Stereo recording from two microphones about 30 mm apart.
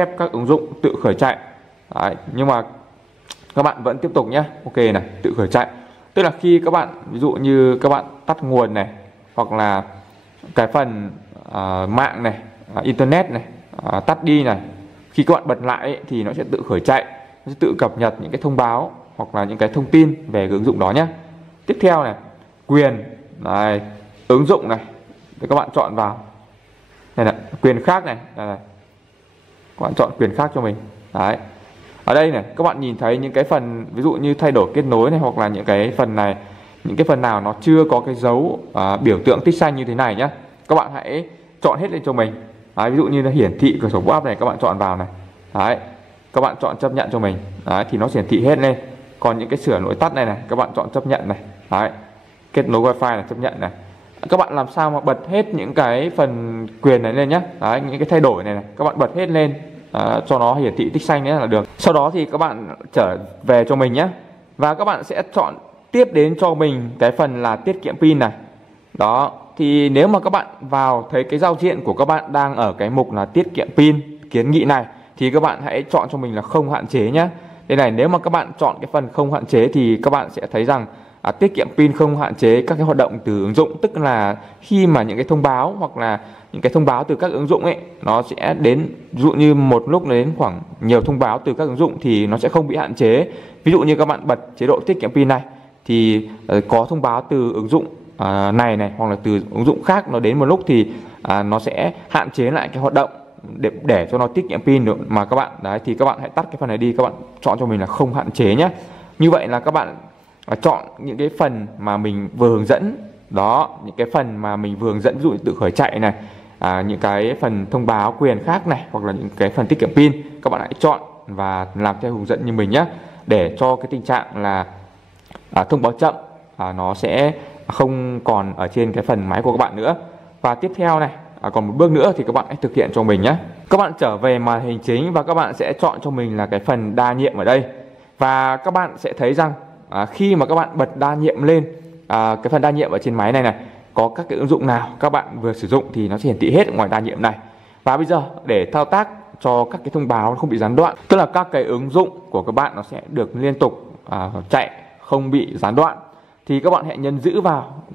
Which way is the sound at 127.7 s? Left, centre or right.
Right.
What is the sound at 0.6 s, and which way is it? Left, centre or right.
A man's voice, right.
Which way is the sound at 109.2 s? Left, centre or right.
Right.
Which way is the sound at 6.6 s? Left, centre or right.
Centre.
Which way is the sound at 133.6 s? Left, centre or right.
Right.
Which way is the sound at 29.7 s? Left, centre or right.
Right.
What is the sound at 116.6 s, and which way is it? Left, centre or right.
A man's voice, right.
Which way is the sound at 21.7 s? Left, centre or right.
Right.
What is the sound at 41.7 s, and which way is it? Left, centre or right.
A man's voice, right.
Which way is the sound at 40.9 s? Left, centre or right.
Centre.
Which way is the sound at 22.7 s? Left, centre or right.
Right.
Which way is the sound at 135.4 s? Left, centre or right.
Right.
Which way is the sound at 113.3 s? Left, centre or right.
Right.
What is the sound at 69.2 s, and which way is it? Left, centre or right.
A man's voice, centre.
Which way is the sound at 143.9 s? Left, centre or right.
Centre.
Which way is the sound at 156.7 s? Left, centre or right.
Right.